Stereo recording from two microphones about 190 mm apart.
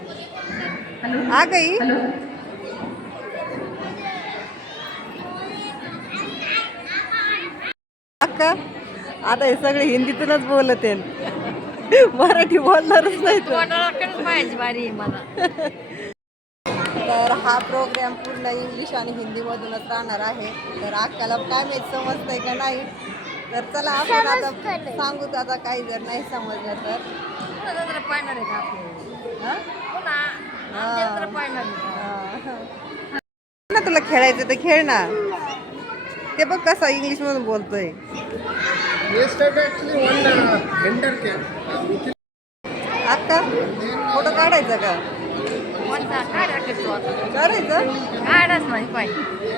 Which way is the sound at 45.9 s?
5° left (ahead or behind).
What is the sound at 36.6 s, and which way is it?
A woman's voice, 5° right (ahead or behind).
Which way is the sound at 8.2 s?
15° left (ahead or behind).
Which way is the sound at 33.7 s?
10° right (ahead or behind).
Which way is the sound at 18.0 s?
20° right (ahead or behind).